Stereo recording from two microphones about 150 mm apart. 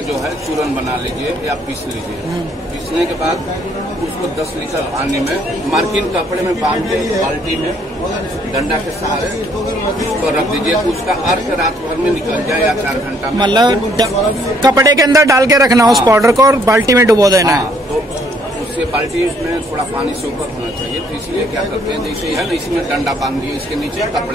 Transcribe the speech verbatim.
जो है चूरन बना लीजिए या पीस लीजिए। पीसने के बाद उसको दस लीटर पानी में मार्किन कपड़े में बांध के बाल्टी में डंडा के सहारे उसको रख दीजिए। उसका अर्क रात भर में निकल जाए या चार घंटा में। मतलब कपड़े के अंदर डाल के रखना उस पाउडर को और बाल्टी में डुबो देना है। तो उससे बाल्टी में थोड़ा पानी से ऊपर होना चाहिए। तो इसलिए क्या करते हैं, जैसे है ना, इसमें डंडा बांध दिए, इसके नीचे कपड़े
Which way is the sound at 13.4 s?
30° right (ahead or behind).